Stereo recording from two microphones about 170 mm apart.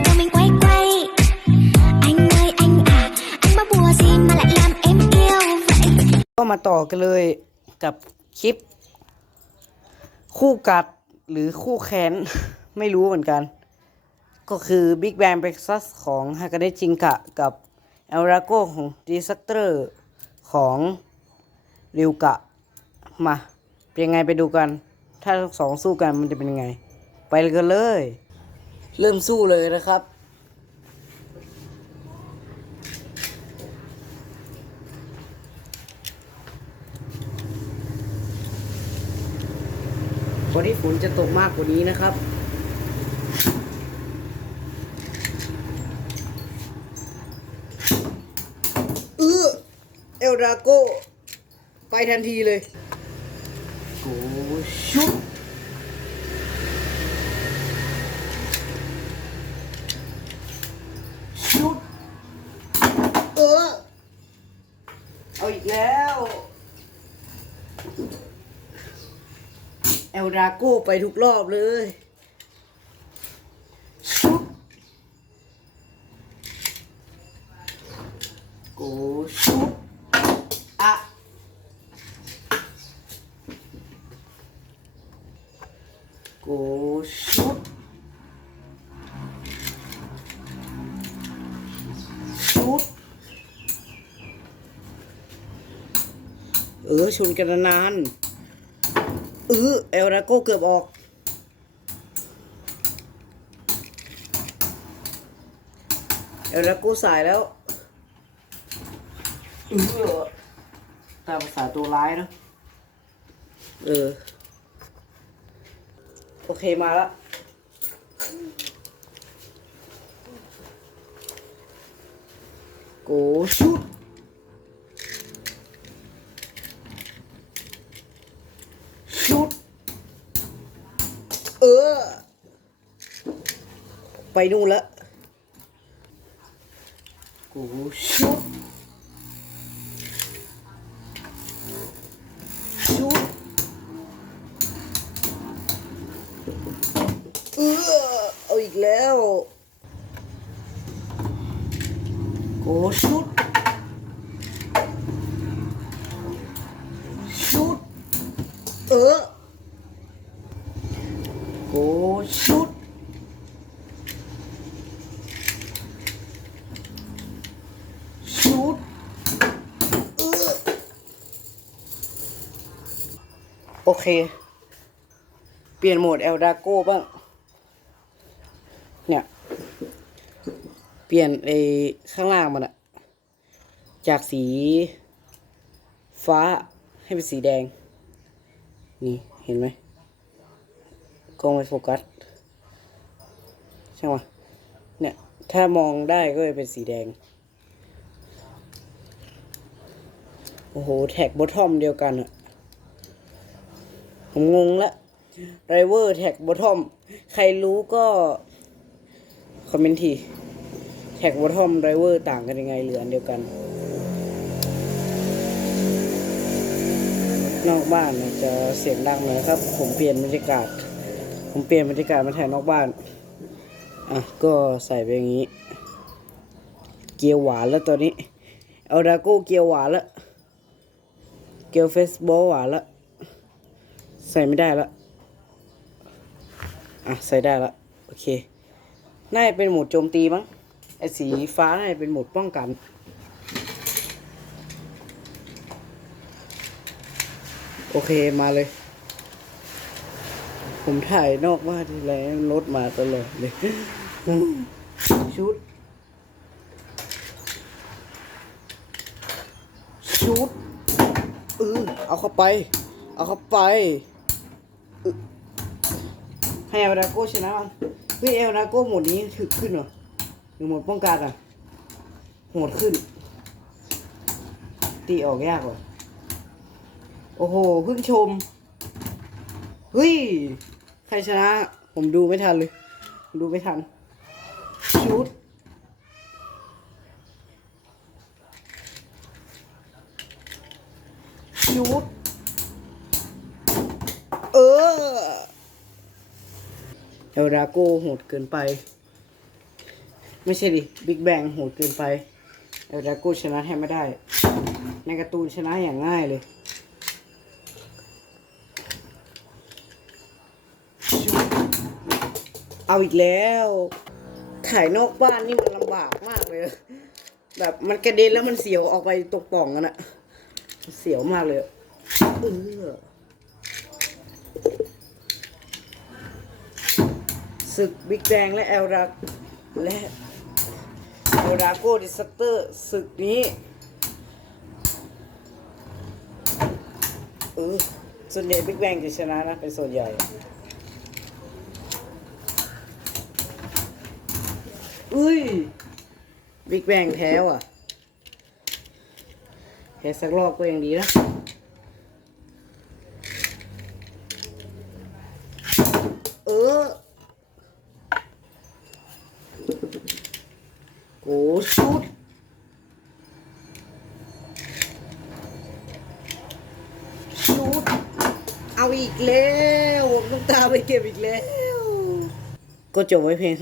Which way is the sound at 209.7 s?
35° right (ahead or behind).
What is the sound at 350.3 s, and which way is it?
Speech, 80° right.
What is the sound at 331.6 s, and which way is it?
Speech, 35° right (ahead or behind).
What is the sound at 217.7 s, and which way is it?
Speech, 35° right (ahead or behind).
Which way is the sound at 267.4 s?
50° right (ahead or behind).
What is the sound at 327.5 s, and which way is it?
Speech, 80° right.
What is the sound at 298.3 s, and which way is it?
Speech, 15° right (ahead or behind).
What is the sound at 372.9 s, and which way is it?
Speech, 50° right (ahead or behind).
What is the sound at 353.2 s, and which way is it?
Scissors, 70° right (ahead or behind).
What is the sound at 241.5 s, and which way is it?
Speech, 50° right (ahead or behind).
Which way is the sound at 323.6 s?
70° right (ahead or behind).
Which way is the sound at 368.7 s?
70° right (ahead or behind).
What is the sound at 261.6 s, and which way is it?
Typing, 35° right (ahead or behind).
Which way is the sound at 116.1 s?
50° right (ahead or behind).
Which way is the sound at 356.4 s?
75° right (ahead or behind).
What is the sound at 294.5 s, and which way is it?
A child's voice, 40° right (ahead or behind).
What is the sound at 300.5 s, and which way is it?
Speech, 35° right (ahead or behind).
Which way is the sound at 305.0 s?
40° right (ahead or behind).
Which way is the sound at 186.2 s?
40° right (ahead or behind).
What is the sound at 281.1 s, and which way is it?
Speech, 50° right (ahead or behind).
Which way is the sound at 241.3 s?
30° right (ahead or behind).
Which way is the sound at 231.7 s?
50° right (ahead or behind).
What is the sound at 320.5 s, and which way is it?
Speech, 80° right.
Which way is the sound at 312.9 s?
40° right (ahead or behind).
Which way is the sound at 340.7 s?
35° right (ahead or behind).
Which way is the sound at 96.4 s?
40° right (ahead or behind).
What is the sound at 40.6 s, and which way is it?
Speech, 70° right (ahead or behind).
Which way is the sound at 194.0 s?
35° right (ahead or behind).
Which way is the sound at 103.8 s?
55° right (ahead or behind).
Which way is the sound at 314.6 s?
55° right (ahead or behind).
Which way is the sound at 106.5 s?
75° right (ahead or behind).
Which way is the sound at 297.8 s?
30° right (ahead or behind).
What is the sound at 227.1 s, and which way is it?
Speech, 40° right (ahead or behind).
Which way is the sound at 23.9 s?
5° left (ahead or behind).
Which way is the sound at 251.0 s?
50° right (ahead or behind).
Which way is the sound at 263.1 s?
30° right (ahead or behind).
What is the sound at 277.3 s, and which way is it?
Speech, 35° right (ahead or behind).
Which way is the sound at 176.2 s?
25° right (ahead or behind).